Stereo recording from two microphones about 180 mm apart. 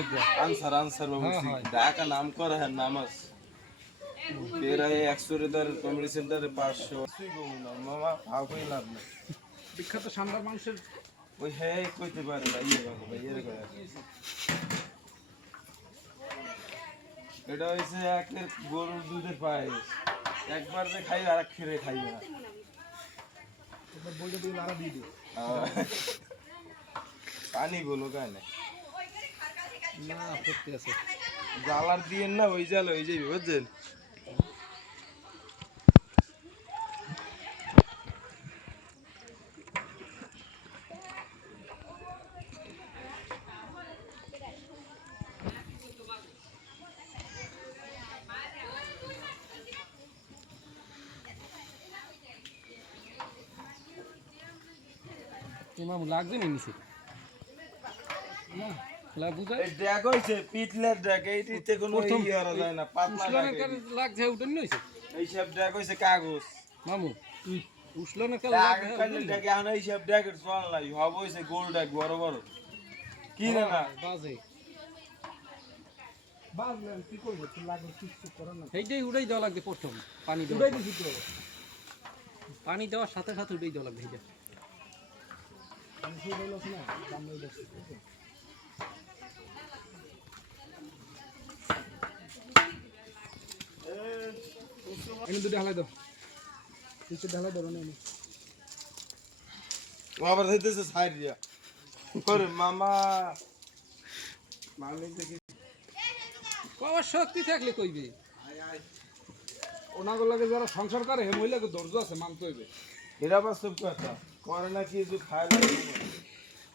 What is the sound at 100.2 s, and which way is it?
A man's voice, 40° right (ahead or behind).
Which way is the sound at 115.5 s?
40° left (ahead or behind).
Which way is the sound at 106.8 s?
70° right (ahead or behind).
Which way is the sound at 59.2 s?
65° right (ahead or behind).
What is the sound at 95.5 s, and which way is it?
Speech, 60° left (ahead or behind).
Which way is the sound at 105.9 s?
20° left (ahead or behind).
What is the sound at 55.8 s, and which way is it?
A man's voice, 60° right (ahead or behind).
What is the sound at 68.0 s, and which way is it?
Speech, 65° right (ahead or behind).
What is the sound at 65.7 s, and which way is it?
Speech, 40° right (ahead or behind).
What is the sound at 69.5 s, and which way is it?
Speech, 30° right (ahead or behind).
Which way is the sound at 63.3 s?
60° right (ahead or behind).